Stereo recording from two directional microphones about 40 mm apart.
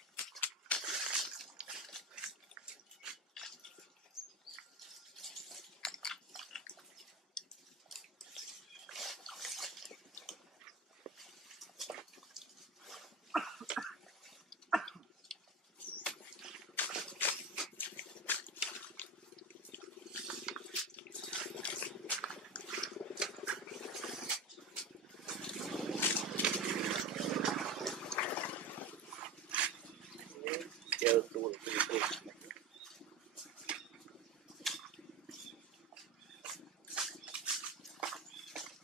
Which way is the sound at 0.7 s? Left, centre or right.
Centre.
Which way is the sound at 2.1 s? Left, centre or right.
Centre.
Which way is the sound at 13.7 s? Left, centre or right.
Centre.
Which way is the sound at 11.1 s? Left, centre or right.
Centre.